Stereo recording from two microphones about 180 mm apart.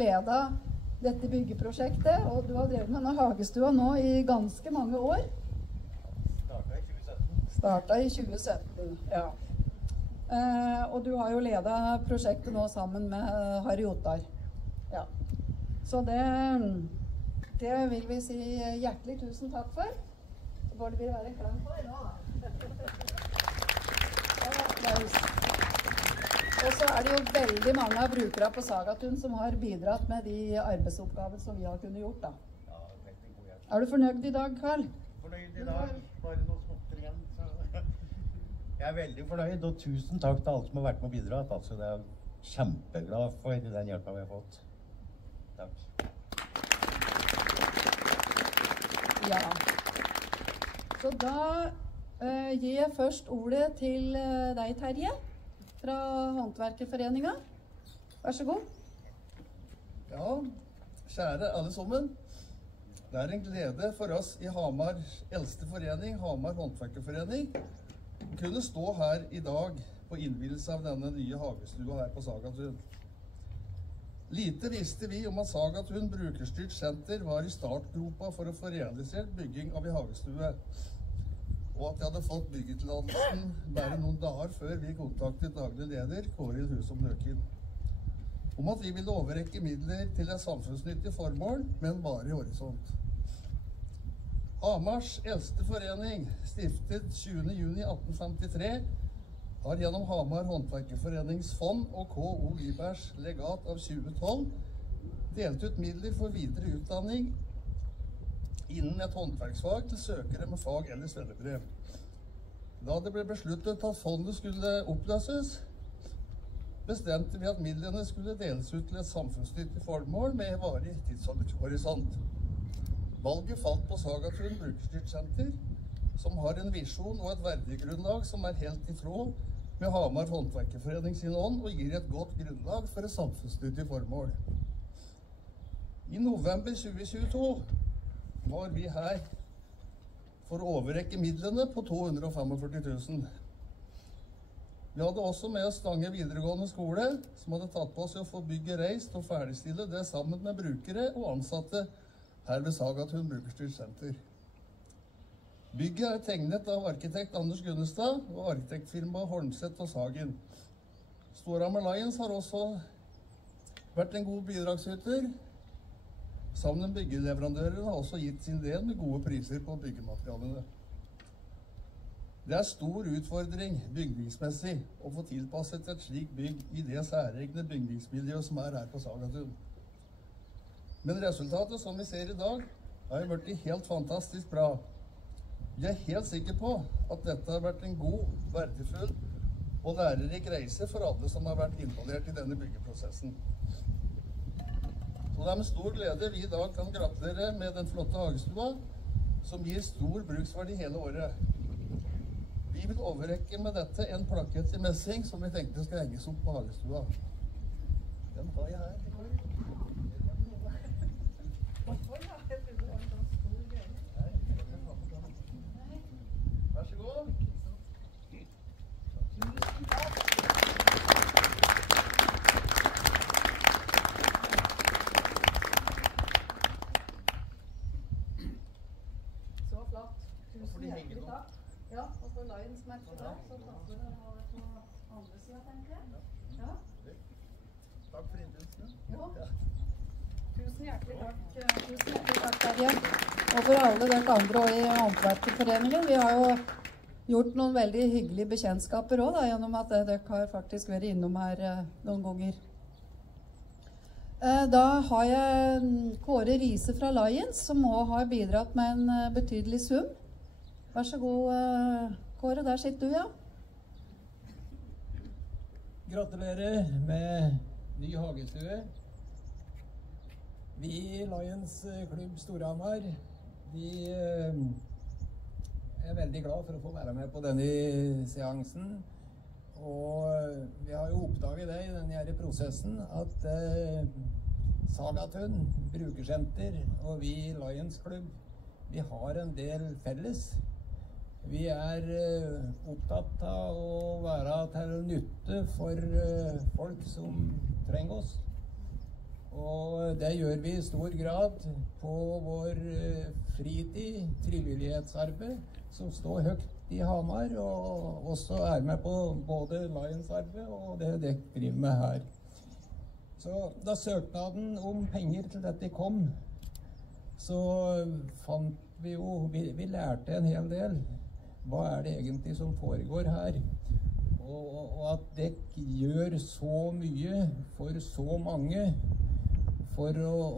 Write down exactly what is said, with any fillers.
ledet dette byggeprosjektet, og du har drevet med denne hagestua nå i ganske mange år. Startet i tjue sytten. Startet i tjue sytten, ja. Eh, og du har jo ledet prosjektet nå sammen med Harry Ottar. Ja. Så det, det vil vi si hjertelig tusen takk for. Så bare det vil være en klang på deg nå da. Og så er det jo veldig mange av brukere på Sagatun som har bidratt med de arbeidsoppgaver som vi har kunnet gjort da. Ja, veldig god hjelp. Er du fornøyd i dag, Karl? Fornøyd i dag, bare noe småtter igjen. Så. Jeg er veldig fornøyd, og tusen takk til alle som har vært med å bidra. Altså, jeg er kjempeglad for den hjelpen vi har fått. Takk. Ja. Så da uh, gir jeg først ordet til uh, deg, Terje, fra Håndverkerforeningen. Vær så god. Ja, kjære alle sammen. Det er en glede for oss i Hamar eldste forening, Hamar Håndverkerforening, å kunne stå her i dag på innvielse av denne nye hagestua her på Sagatun. Lite visste vi om at Sagatun brukerstyrt senter var i startgropa for å få realisert bygging av en hagestue, og at vi hadde fått byggetillatelsen bare noen dager før vi kontaktet daglig leder Kåre Husom Løken om at vi ville overrekke midler til et samfunnsnyttig formål, men bare i horisont. Hamars eldste forening, stiftet tjuende juni atten femtitre, har gjennom Hamar Håndverkerforenings fond og K O Libers legat av tjue tolv delt ut midler for videre utdanning innen et håndverksfag til søkere med fag eller svennebrev. Da det ble besluttet at fondet skulle oppløses, bestemte vi at midlene skulle deles ut til et samfunnsnyttig formål med varig tidshorisont. Valget falt på Sagatun brukerstyrt senter, som har en visjon og et verdigrunnlag som er helt i tråd med Hamar Håndverkerforening sin ånd og gir et godt grunnlag for et samfunnsnyttig formål. I november tjue tjueto var vi her for å overrekke midlene på to hundre førtifem tusen. Vi hadde også med oss Stange videregående skole, som hadde tatt på seg å få bygge reist og ferdigstille det sammen med brukere og ansatte her ved Sagatun brukerstyrt senter. Bygget er tegnet av arkitekt Anders Gunnestad og arkitektfirmaet Holmseth og Sagen. Storhamar Lions har også vært en god bidragsyter. Sammen byggeleverandørene har også gitt sin del med gode priser på byggematerialene. Det er stor utfordring bygningsmessig å få tilpasset et slikt bygg i det særegne bygningsmiljøet som er her på Sagatun. Men resultatet som vi ser i dag har blitt helt fantastisk bra. Jeg er helt sikker på at dette har vært en god, verdifull og lærerik reise for alle som har vært involvert i denne byggeprosessen. Så det er med stor glede vi i dag kan gratulere med den flotte hagestua, som gir stor bruksverdi hele året. Vi vil overrekke med dette en plakett i messing som vi tenkte skal henges opp på hagestua. Den har jeg her. Vær så god. Så flott. Tusen hjertelig takk. Ja, og så Lions-merket der, så passer det å ha det på andre siden, tenker jeg. Ja. Takk for innbydelsene. Ja. Tusen hjertelig takk. Tusen hjertelig takk, Terje. Og for alle dere andre også i Håndverkerforeningen. Vi har jo gjort noen veldig hyggelige bekjentskaper også, da, gjennom at dere har faktisk vært innom her noen ganger. Da har jeg Kåre Riise fra Lions, som også har bidratt med en betydelig sum. Vær så god, Kåre. Der sitter du, ja. Gratulerer med ny hagestue. Vi i Lions klubb Storhamar, vi er veldig glad for å få være med på denne seansen. Og vi har jo oppdaget det i denne prosessen, at eh, Sagatun, brukersenter og vi i Lions klubb, vi har en del felles. Vi er eh, opptatt av å være til nytte for eh, folk som trenger oss. Og det gjør vi i stor grad på vår fritid, frivillighetsarbeid, som står høyt i Hamar, og også er med på både Lions-arbeid og det dere driver med her. Så da søknaden om penger til dette kom, så fant vi jo, vi, vi lærte en hel del. Hva er det egentlig som foregår her? Og, og at dere gjør så mye for så mange, for å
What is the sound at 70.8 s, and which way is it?
A man's voice, 5° right (ahead or behind).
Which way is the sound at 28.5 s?
5° right (ahead or behind).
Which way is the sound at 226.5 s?
30° left (ahead or behind).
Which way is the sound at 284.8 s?
5° right (ahead or behind).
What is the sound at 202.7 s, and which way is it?
A man's voice, 5° right (ahead or behind).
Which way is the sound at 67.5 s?
60° left (ahead or behind).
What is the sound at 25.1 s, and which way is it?
Run, 50° left (ahead or behind).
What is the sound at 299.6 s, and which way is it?
A man's voice, 5° right (ahead or behind).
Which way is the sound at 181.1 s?
5° right (ahead or behind).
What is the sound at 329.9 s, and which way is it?
Speech, 5° right (ahead or behind).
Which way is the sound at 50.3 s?
25° left (ahead or behind).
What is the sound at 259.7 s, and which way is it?
Speech, 5° right (ahead or behind).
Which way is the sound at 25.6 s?
75° left (ahead or behind).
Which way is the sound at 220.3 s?
45° left (ahead or behind).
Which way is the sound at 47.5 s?
75° left (ahead or behind).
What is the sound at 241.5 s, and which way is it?
Speech, 60° left (ahead or behind).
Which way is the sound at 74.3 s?
5° right (ahead or behind).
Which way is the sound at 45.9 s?
65° left (ahead or behind).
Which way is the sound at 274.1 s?
5° right (ahead or behind).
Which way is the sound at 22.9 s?
50° left (ahead or behind).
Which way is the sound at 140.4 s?
5° right (ahead or behind).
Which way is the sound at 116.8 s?
5° right (ahead or behind).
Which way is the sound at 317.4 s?
5° right (ahead or behind).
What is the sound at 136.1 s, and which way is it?
Speech, 5° right (ahead or behind).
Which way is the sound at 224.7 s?
50° left (ahead or behind).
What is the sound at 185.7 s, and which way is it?
A man's voice, 5° right (ahead or behind).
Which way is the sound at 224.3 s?
30° left (ahead or behind).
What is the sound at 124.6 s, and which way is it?
Speech, 5° right (ahead or behind).